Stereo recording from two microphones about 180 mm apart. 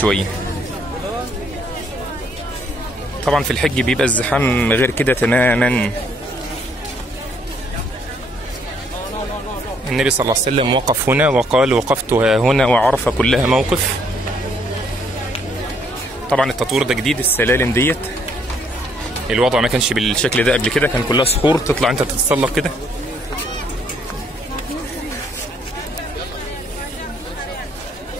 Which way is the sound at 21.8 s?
5° left (ahead or behind).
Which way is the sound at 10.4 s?
30° right (ahead or behind).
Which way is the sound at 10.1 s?
20° right (ahead or behind).